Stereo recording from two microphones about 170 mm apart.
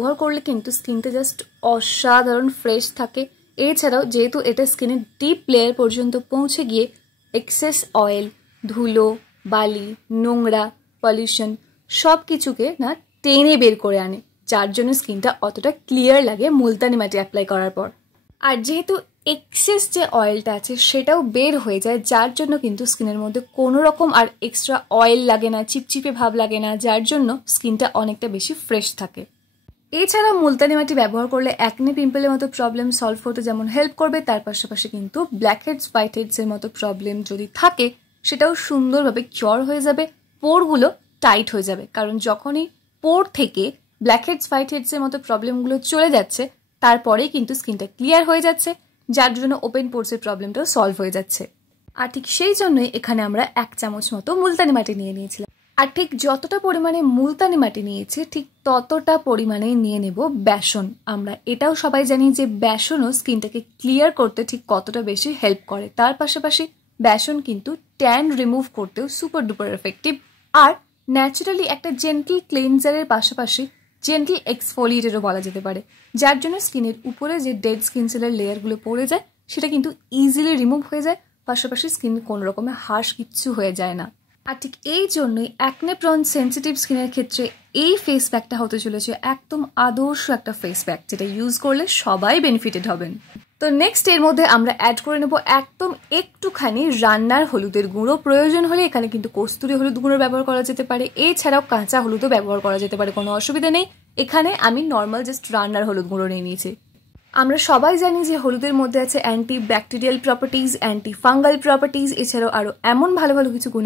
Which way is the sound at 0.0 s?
20° left (ahead or behind).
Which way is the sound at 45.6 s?
20° left (ahead or behind).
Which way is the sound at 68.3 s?
20° left (ahead or behind).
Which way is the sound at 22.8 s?
20° left (ahead or behind).